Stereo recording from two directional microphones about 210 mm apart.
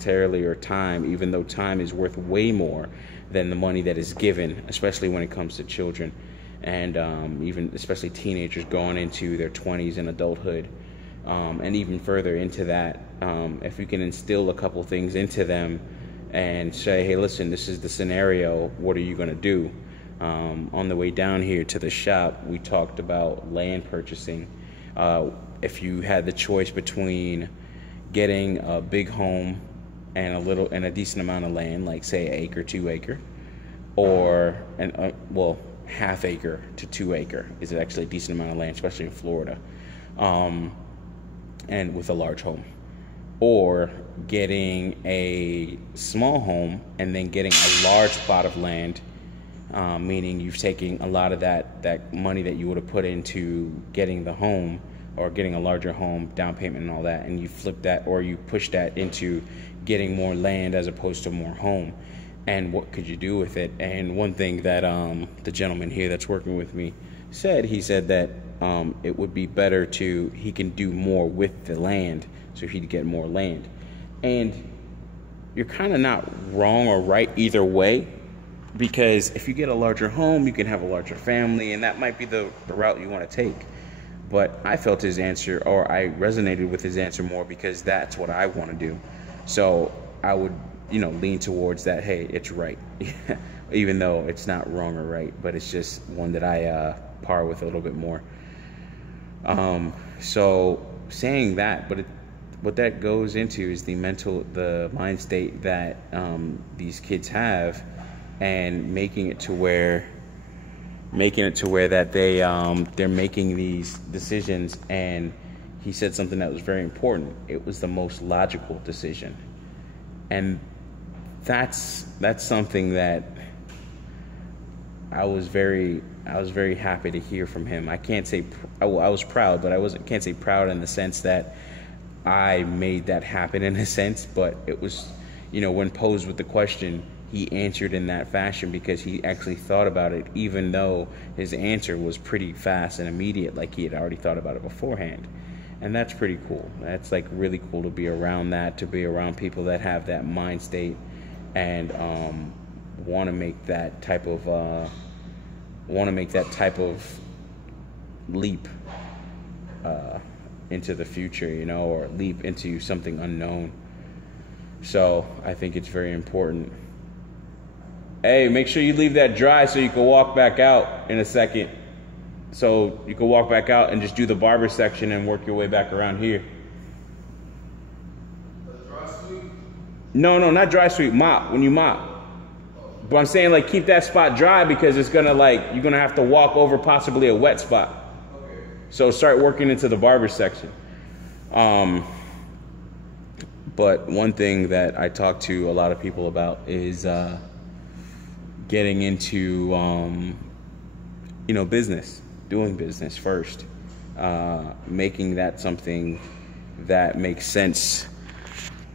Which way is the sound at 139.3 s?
55° left (ahead or behind).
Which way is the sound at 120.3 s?
50° left (ahead or behind).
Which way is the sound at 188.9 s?
55° left (ahead or behind).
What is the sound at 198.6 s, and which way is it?
Speech, 50° left (ahead or behind).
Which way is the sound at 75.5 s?
55° left (ahead or behind).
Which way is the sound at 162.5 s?
50° left (ahead or behind).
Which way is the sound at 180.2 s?
50° left (ahead or behind).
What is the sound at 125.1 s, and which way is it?
Speech, 50° left (ahead or behind).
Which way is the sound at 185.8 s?
55° left (ahead or behind).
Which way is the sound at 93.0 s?
50° right (ahead or behind).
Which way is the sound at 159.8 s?
50° left (ahead or behind).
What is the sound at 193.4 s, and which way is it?
Speech, 50° left (ahead or behind).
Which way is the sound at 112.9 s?
50° left (ahead or behind).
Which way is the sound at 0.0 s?
55° left (ahead or behind).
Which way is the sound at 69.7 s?
55° left (ahead or behind).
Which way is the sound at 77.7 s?
20° left (ahead or behind).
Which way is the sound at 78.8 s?
30° right (ahead or behind).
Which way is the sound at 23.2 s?
50° left (ahead or behind).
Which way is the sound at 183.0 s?
55° left (ahead or behind).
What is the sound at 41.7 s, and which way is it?
Speech, 55° left (ahead or behind).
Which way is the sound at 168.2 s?
50° left (ahead or behind).